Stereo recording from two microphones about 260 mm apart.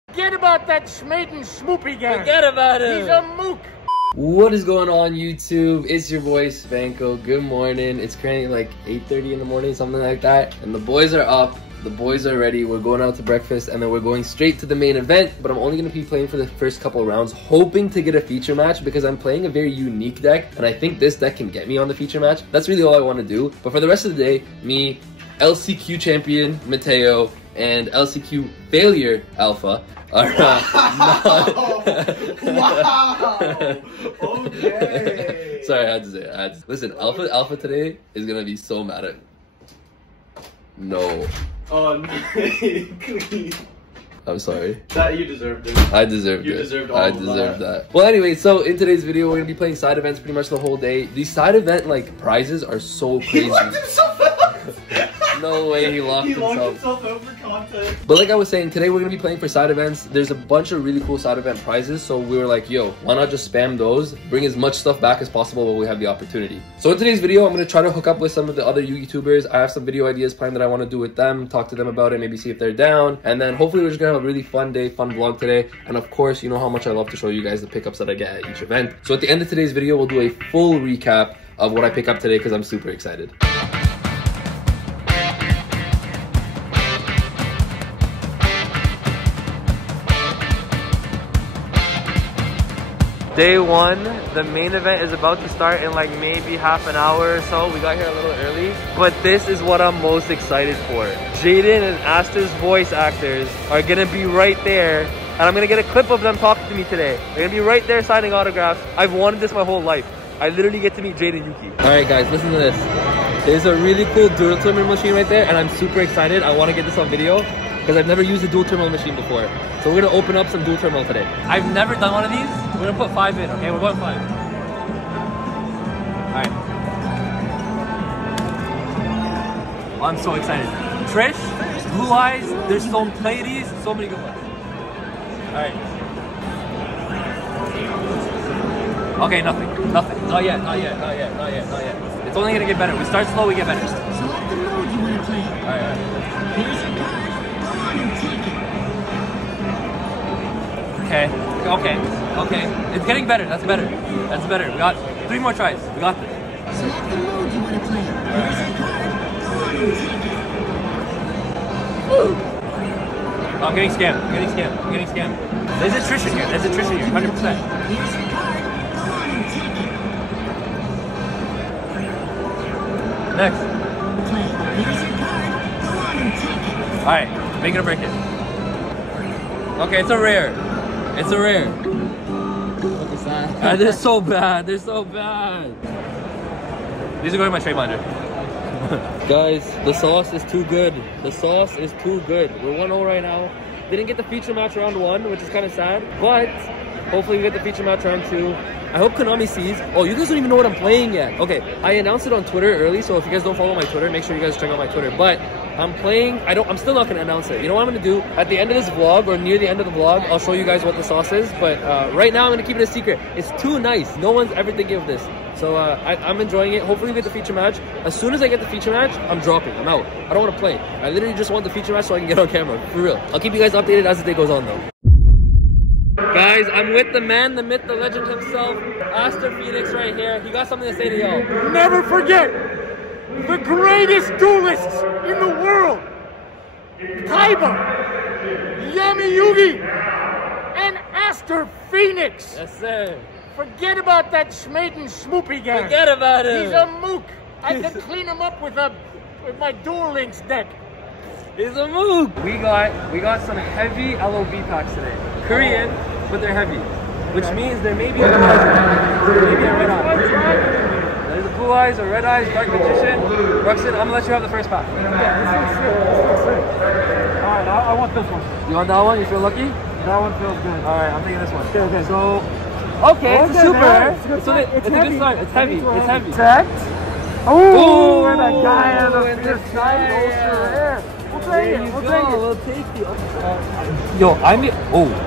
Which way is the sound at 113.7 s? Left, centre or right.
Left.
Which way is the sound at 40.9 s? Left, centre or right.
Centre.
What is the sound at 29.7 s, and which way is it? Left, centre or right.
Speech, centre.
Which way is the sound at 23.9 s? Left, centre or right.
Centre.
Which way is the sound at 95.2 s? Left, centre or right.
Centre.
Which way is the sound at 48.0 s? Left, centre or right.
Centre.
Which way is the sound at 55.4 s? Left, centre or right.
Centre.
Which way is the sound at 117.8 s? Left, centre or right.
Left.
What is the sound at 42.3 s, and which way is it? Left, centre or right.
Speech, centre.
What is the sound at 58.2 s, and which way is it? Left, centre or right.
Speech, centre.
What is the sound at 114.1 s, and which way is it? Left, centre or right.
Speech, centre.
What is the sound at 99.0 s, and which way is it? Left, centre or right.
Speech, centre.